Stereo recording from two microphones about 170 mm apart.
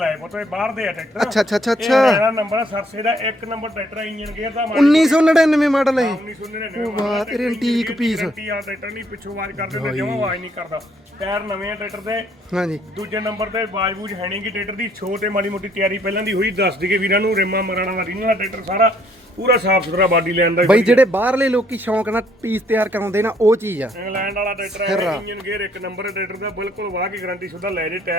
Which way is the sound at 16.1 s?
70° right (ahead or behind).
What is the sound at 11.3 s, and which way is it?
Speech, 20° right (ahead or behind).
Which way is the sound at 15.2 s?
50° right (ahead or behind).